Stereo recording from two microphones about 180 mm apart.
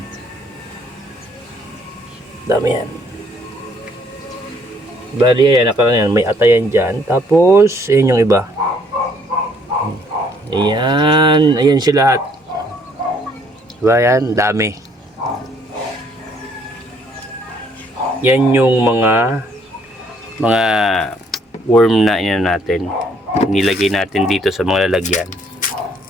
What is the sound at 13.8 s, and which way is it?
Speech, 15° right (ahead or behind).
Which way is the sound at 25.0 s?
45° left (ahead or behind).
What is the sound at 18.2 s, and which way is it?
Speech, 10° right (ahead or behind).